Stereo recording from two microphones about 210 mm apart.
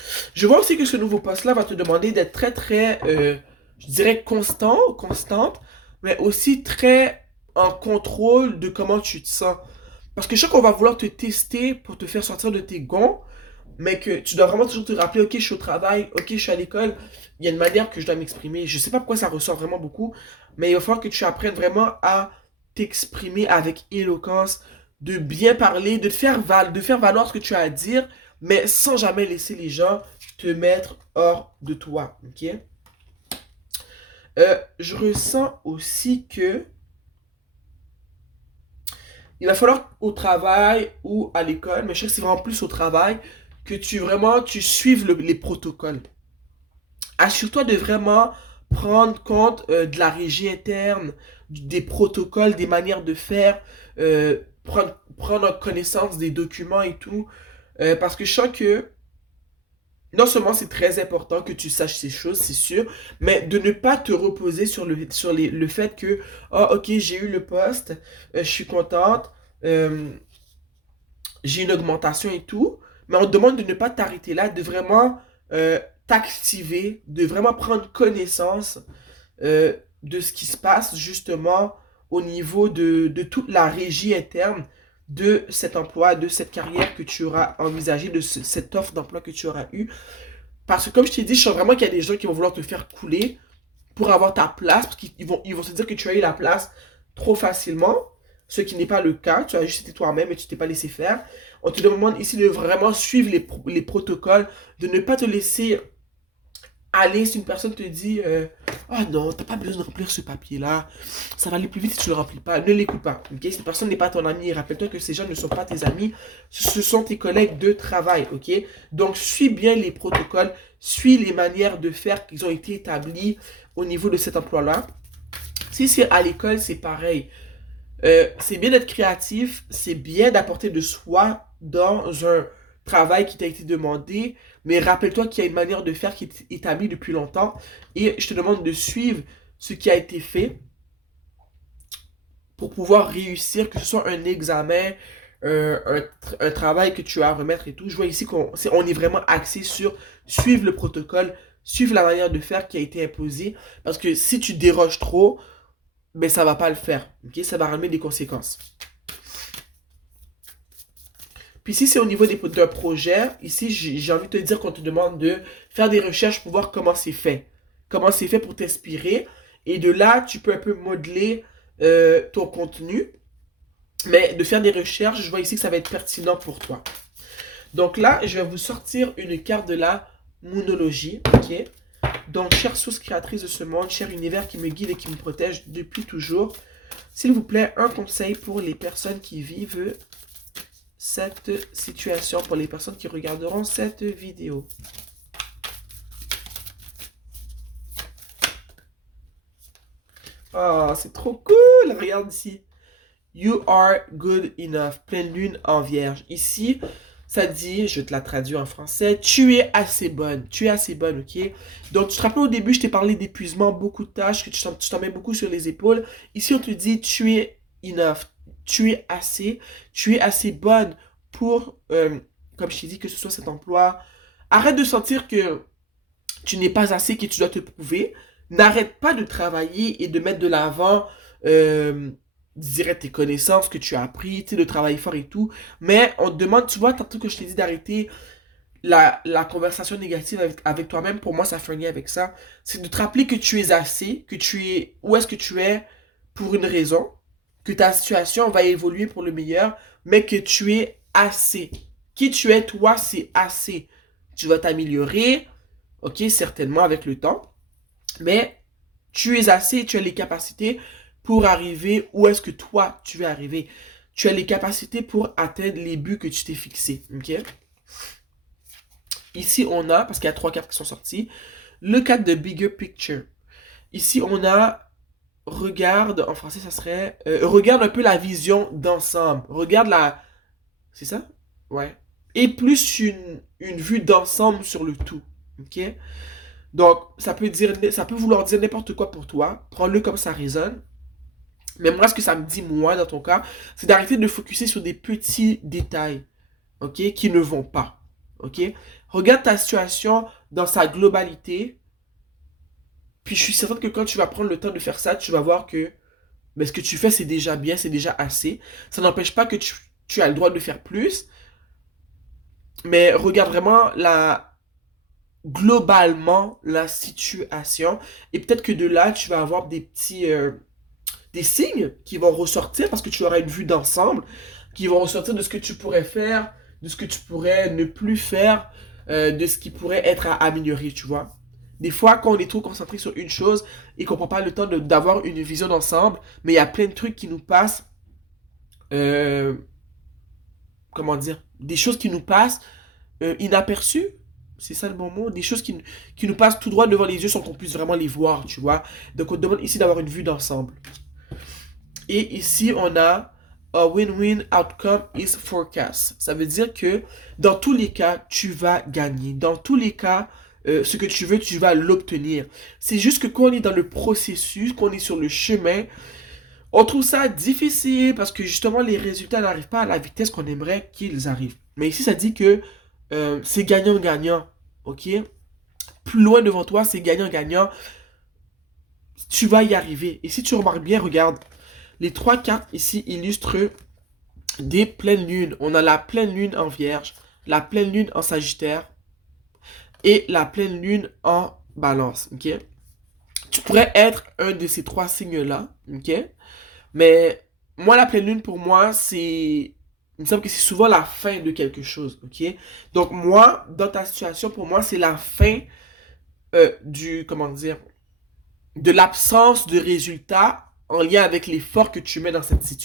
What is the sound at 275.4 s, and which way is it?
Speech, 35° right (ahead or behind).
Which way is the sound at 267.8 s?
40° right (ahead or behind).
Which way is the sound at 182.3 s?
40° right (ahead or behind).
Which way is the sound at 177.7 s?
45° right (ahead or behind).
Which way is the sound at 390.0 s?
35° right (ahead or behind).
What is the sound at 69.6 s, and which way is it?
Speech, 50° right (ahead or behind).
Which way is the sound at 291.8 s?
40° right (ahead or behind).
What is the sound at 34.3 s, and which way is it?
Speech, 45° right (ahead or behind).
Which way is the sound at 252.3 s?
35° right (ahead or behind).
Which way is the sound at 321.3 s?
35° right (ahead or behind).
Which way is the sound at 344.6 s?
35° right (ahead or behind).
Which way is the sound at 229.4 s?
30° right (ahead or behind).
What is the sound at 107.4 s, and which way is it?
Speech, 45° right (ahead or behind).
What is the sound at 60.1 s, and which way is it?
Speech, 50° right (ahead or behind).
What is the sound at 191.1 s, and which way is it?
Speech, 40° right (ahead or behind).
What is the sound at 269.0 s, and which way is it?
Speech, 35° right (ahead or behind).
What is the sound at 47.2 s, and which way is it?
Speech, 45° right (ahead or behind).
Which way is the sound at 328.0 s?
35° right (ahead or behind).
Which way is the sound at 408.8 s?
45° right (ahead or behind).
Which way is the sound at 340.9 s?
35° right (ahead or behind).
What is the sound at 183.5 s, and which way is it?
Speech, 40° right (ahead or behind).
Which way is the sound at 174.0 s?
40° right (ahead or behind).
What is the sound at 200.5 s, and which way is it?
Speech, 45° right (ahead or behind).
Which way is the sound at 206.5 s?
35° right (ahead or behind).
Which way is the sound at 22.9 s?
40° right (ahead or behind).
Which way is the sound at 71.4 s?
45° right (ahead or behind).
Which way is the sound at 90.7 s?
45° right (ahead or behind).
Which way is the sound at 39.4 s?
40° right (ahead or behind).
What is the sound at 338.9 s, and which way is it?
Speech, 35° right (ahead or behind).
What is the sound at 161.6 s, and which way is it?
Speech, 45° right (ahead or behind).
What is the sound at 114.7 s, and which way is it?
Speech, 40° right (ahead or behind).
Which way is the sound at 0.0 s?
50° right (ahead or behind).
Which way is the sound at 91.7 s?
40° right (ahead or behind).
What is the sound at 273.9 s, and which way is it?
Speech, 35° right (ahead or behind).